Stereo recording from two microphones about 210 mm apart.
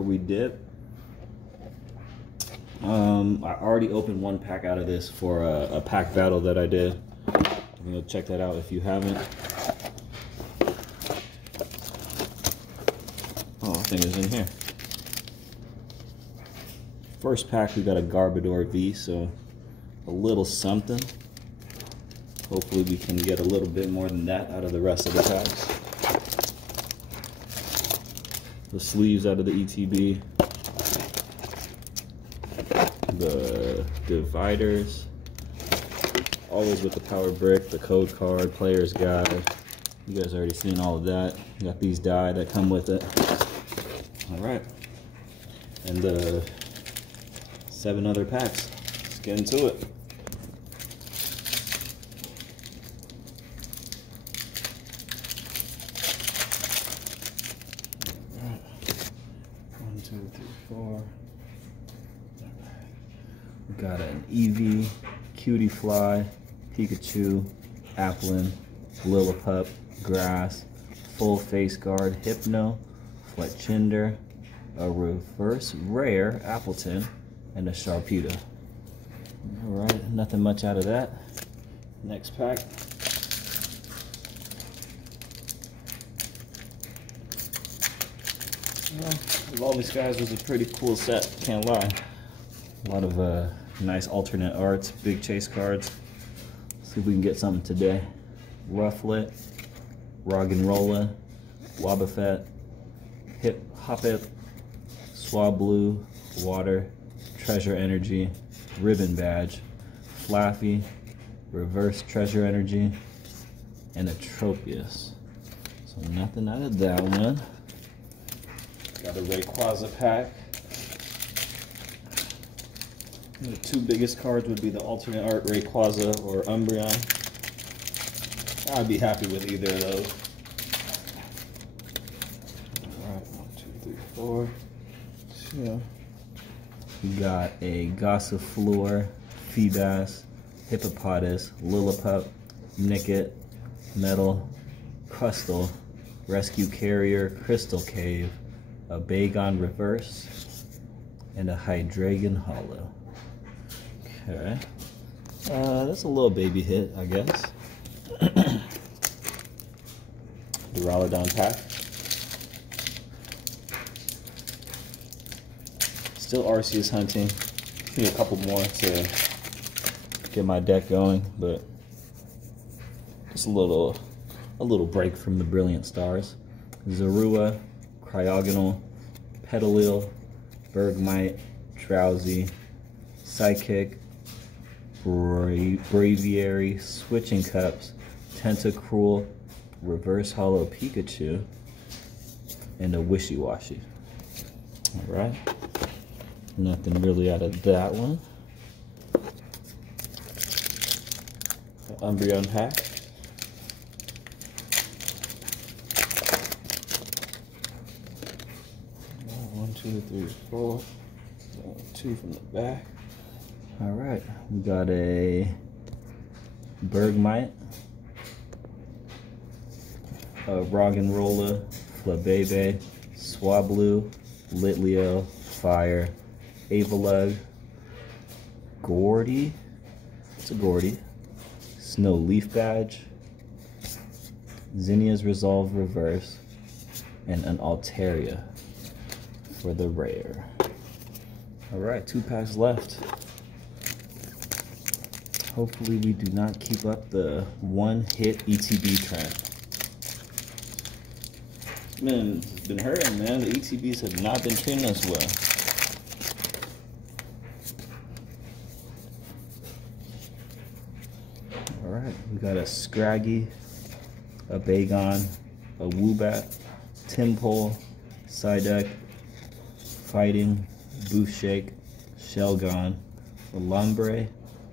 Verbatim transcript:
we dip. Um, I already opened one pack out of this for a, a pack battle that I did. You know, check that out if you haven't. Oh, I think it's in here. First pack, we got a Garbodor V, so a little something. Hopefully we can get a little bit more than that out of the rest of the packs. The sleeves out of the E T B. The dividers. Always with the power brick, the code card, player's guide. You guys already seen all of that. You got these die that come with it. Alright. And the seven other packs. Let's get into it. Alright. One, two, three, four. We got an Eevee, Cutiefly, Pikachu, Applin, Lillipup, Grass, Full Face Guard, Hypno, Fletchinder, a reverse rare Appleton, and a Sharpedo. Alright, nothing much out of that. Next pack. Well, Evolving Skies was a pretty cool set, can't lie. A lot of uh, nice alternate arts, big chase cards. Let's see if we can get something today. Rufflet, Roggenrola, Wobbuffet, Hip Hoppip, Swablu, Water, Treasure Energy, Ribbon Badge, Flaffy, Reverse Treasure Energy, and a Tropius. So nothing out of that one. Got a Rayquaza pack. The two biggest cards would be the alternate art Rayquaza or Umbreon. I'd be happy with either of those. Alright, one, two, three, four. Yeah. We got a Gossifleur, Feebas, Hippopotas, Lillipup, Nickit, Metal, Crustle, Rescue Carrier, Crystal Cave, a Bagon Reverse, and a Hydreigon Hollow. Okay. Uh, that's a little baby hit, I guess. Duraludon pack. Still Arceus hunting. Need a couple more to get my deck going, but just a little, a little break from the Brilliant Stars. Zorua, Cryogonal, Petalil, Bergmite, Drowsy, Psychic, Bra Braviary, Switching Cups, Tentacruel, Reverse Hollow Pikachu, and a Wishiwashi. Alright. Nothing really out of that one. Umbreon pack. One, two, three, four. Two from the back. Alright, we got a Bergmite, a Roggenrola, Flabebe, Swablu, Litleo, Fire, Avalugg, Gordy, it's a Gordy, Snow Leaf Badge, Zinnia's Resolve Reverse, and an Altaria for the rare. Alright, two packs left. Hopefully we do not keep up the one hit E T B trend. Man, it's been hurting, man. The E T Bs have not been treating us well. Alright, we got a Scraggy, a Bagon, a Woobat, Timpole, Psyduck, Fighting, Booshake, Shelgon, a Lombre,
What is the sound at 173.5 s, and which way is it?
Speech, 5° left (ahead or behind).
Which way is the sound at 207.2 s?
55° right (ahead or behind).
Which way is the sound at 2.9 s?
Centre (ahead or behind).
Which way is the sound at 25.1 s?
45° left (ahead or behind).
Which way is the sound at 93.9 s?
Centre (ahead or behind).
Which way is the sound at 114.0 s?
5° left (ahead or behind).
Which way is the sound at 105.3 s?
15° left (ahead or behind).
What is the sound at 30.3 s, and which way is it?
Crumpling, 45° left (ahead or behind).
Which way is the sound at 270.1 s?
5° left (ahead or behind).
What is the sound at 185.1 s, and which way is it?
Speech, centre (ahead or behind).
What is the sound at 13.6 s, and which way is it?
Typing, 10° left (ahead or behind).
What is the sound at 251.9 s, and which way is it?
Speech, 5° left (ahead or behind).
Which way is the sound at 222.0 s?
5° left (ahead or behind).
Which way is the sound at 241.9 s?
5° right (ahead or behind).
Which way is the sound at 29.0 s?
10° left (ahead or behind).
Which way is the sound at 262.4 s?
Centre (ahead or behind).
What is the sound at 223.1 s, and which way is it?
Speech, centre (ahead or behind).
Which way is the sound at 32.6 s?
45° left (ahead or behind).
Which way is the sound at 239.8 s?
20° left (ahead or behind).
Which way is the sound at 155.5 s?
15° left (ahead or behind).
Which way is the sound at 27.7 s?
45° left (ahead or behind).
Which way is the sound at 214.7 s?
5° left (ahead or behind).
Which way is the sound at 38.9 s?
45° left (ahead or behind).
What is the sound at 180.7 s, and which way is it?
Speech, centre (ahead or behind).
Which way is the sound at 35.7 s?
45° left (ahead or behind).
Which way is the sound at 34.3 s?
10° left (ahead or behind).